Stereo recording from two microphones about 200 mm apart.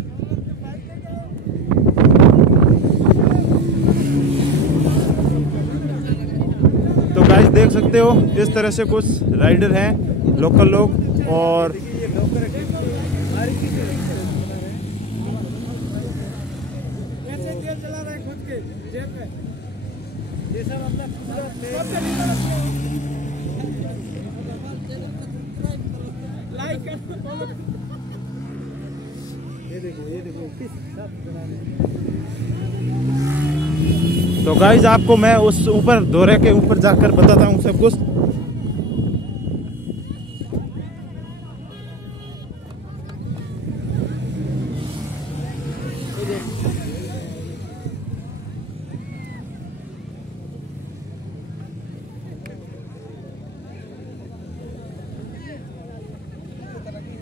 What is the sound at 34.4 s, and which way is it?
Speech, centre (ahead or behind).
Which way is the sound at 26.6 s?
65° right (ahead or behind).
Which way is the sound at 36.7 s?
15° right (ahead or behind).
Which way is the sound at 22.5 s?
35° left (ahead or behind).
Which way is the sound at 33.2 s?
10° right (ahead or behind).